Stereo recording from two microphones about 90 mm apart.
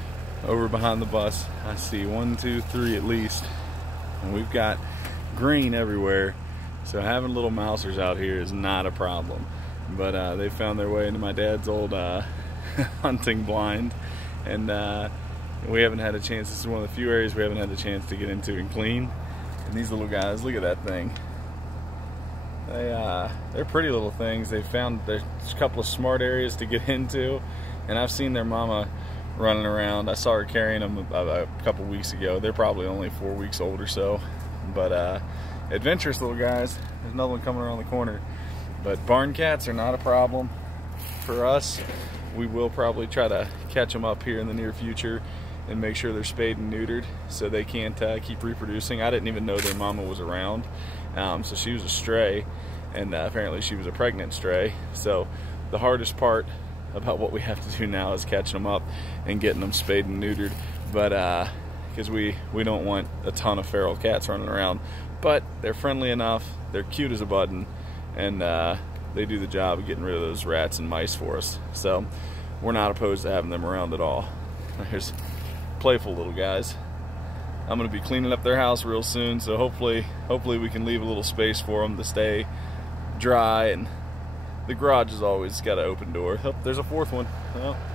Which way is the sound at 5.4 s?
30° right (ahead or behind).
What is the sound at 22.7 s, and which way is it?
Speech, 20° left (ahead or behind).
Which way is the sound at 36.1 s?
20° left (ahead or behind).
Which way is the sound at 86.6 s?
20° left (ahead or behind).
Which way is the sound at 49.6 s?
15° right (ahead or behind).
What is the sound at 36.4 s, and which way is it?
Speech, 35° left (ahead or behind).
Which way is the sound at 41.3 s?
5° left (ahead or behind).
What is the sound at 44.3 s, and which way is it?
Speech, 10° left (ahead or behind).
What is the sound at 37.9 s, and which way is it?
Speech, 25° left (ahead or behind).